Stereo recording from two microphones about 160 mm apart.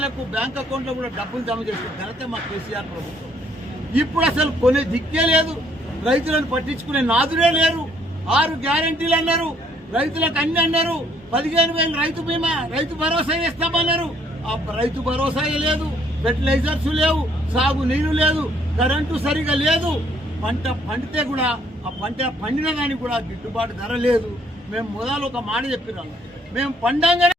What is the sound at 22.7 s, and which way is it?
A man's voice, 5° right (ahead or behind).